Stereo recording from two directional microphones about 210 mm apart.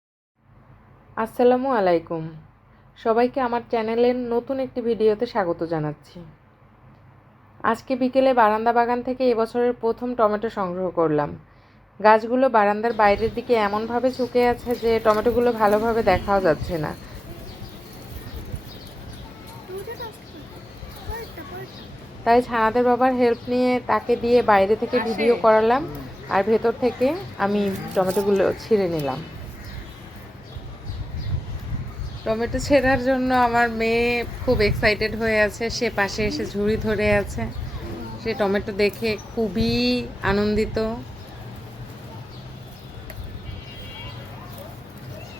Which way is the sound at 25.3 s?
Centre (ahead or behind).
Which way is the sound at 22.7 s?
Centre (ahead or behind).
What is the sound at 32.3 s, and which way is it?
Speech, centre (ahead or behind).